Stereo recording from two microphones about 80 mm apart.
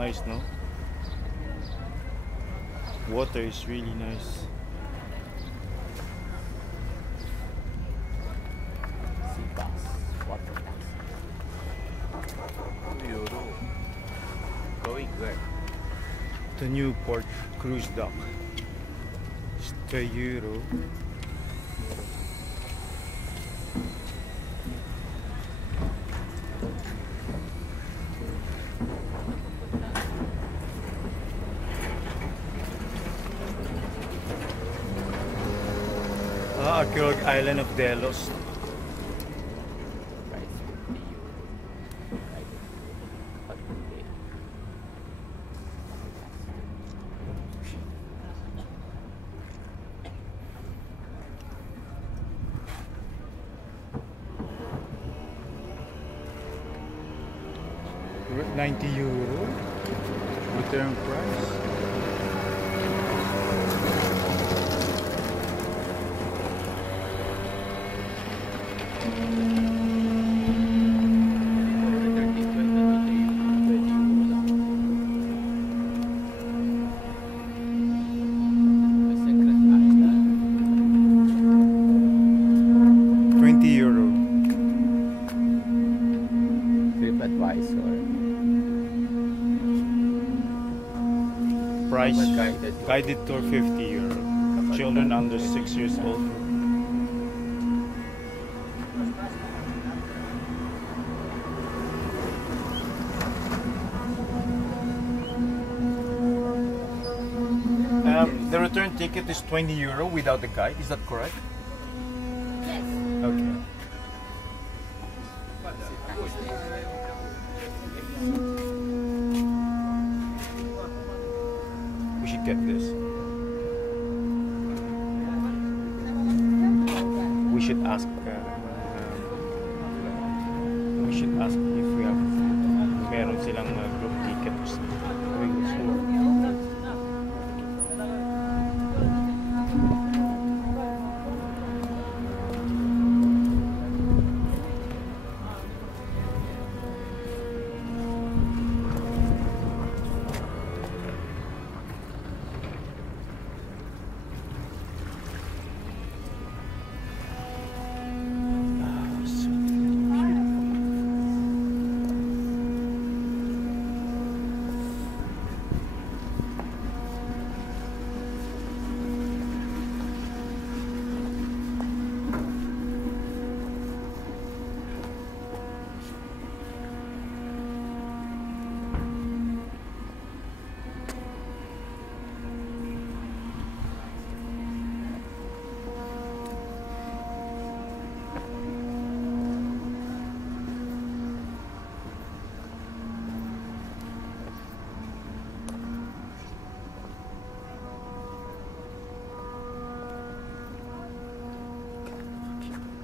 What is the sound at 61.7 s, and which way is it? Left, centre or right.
Vehicle, centre.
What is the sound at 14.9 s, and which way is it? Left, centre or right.
Music, left.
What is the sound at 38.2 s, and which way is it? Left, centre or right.
Vehicle, left.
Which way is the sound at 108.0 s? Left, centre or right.
Centre.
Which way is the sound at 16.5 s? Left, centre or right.
Centre.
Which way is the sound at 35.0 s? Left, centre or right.
Left.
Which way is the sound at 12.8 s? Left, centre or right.
Left.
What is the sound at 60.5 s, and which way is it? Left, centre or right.
Speech, centre.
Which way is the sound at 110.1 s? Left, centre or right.
Right.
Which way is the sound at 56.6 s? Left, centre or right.
Left.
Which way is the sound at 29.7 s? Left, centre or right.
Left.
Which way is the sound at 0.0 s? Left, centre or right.
Centre.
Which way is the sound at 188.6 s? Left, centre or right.
Right.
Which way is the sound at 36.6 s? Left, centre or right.
Centre.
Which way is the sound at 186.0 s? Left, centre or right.
Right.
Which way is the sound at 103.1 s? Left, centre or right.
Left.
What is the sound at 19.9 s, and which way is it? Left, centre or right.
Speech, centre.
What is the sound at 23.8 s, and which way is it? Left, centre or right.
Train, left.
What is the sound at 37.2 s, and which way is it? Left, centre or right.
Speech, centre.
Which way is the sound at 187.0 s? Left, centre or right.
Right.